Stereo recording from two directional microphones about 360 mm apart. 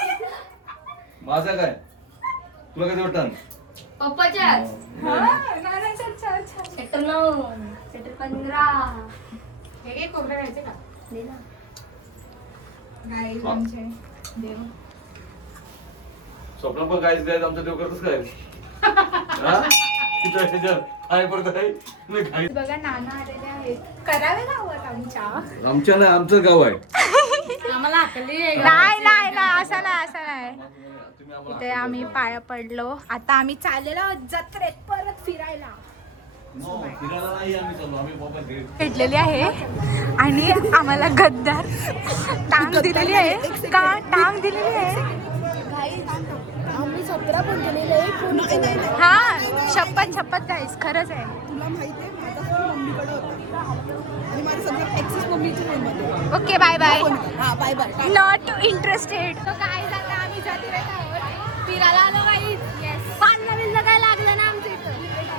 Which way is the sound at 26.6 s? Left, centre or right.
Centre.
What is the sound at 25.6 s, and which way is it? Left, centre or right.
A man's voice, left.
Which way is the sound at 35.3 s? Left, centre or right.
Centre.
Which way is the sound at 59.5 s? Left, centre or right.
Centre.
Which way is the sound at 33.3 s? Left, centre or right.
Right.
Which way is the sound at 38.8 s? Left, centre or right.
Centre.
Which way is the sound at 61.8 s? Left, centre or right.
Centre.